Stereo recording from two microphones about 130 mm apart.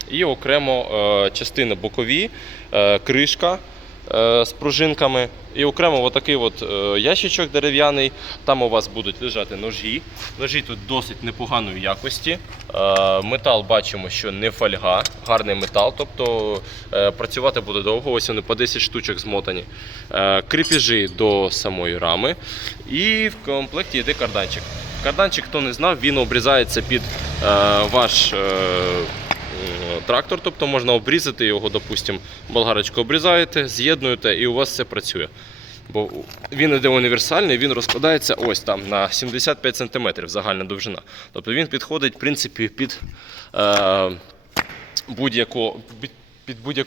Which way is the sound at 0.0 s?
5° left (ahead or behind).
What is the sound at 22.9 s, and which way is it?
Speech, 15° left (ahead or behind).